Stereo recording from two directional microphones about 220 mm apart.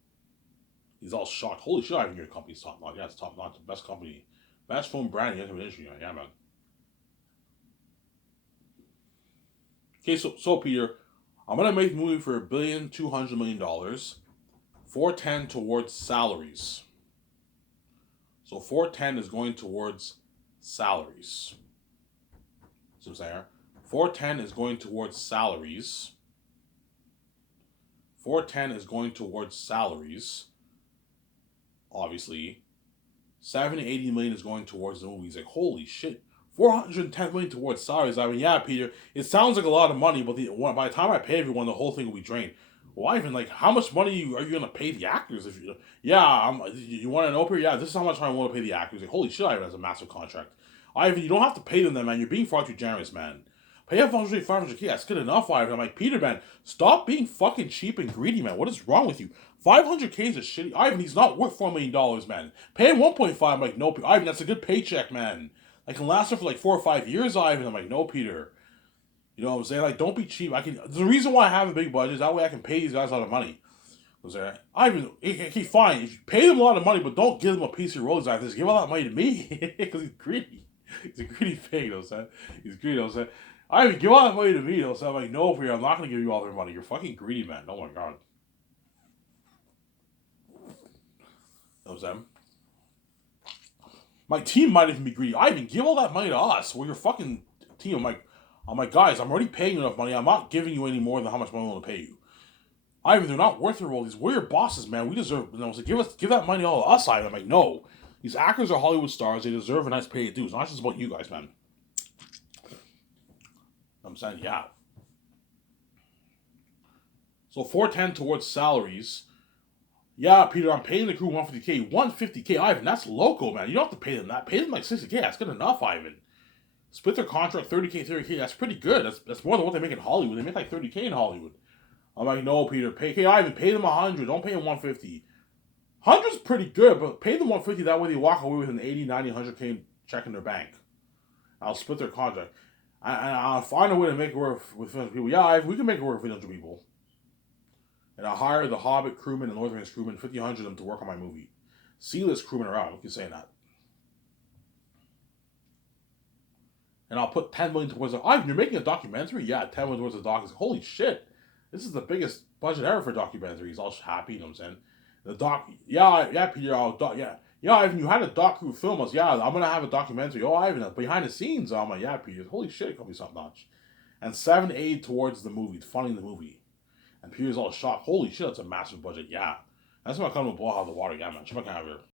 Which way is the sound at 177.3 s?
20° left (ahead or behind).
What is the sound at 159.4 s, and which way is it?
Speech, 20° left (ahead or behind).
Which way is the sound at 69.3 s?
20° left (ahead or behind).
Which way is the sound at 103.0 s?
20° left (ahead or behind).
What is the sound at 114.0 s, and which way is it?
Speech, 20° left (ahead or behind).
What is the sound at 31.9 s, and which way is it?
Speech, 25° left (ahead or behind).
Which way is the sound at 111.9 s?
35° left (ahead or behind).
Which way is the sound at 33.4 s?
25° left (ahead or behind).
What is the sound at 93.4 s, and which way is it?
Biting, 20° left (ahead or behind).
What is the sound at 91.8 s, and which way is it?
Speech, 25° left (ahead or behind).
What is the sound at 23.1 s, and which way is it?
Speech, 25° left (ahead or behind).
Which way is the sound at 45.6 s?
25° left (ahead or behind).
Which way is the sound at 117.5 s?
20° left (ahead or behind).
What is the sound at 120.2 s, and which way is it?
Speech, 20° left (ahead or behind).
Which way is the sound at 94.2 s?
25° left (ahead or behind).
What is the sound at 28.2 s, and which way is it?
Speech, 25° left (ahead or behind).